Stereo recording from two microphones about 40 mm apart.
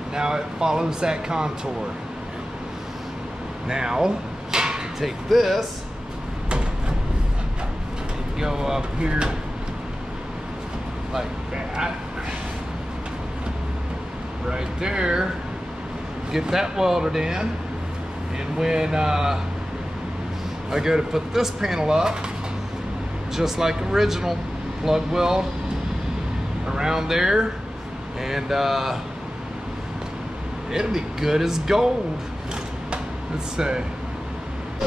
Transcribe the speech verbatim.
Now it follows that contour. Now, take this and go up here like that. Right there. Get that welded in. And when uh, I go to put this panel up, just like original, plug weld around there, and uh, it'll be good as gold. Let's say.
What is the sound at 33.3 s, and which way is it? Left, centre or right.
Speech, right.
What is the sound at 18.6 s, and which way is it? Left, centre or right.
Speech, centre.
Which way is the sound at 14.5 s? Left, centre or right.
Centre.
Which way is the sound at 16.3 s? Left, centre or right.
Centre.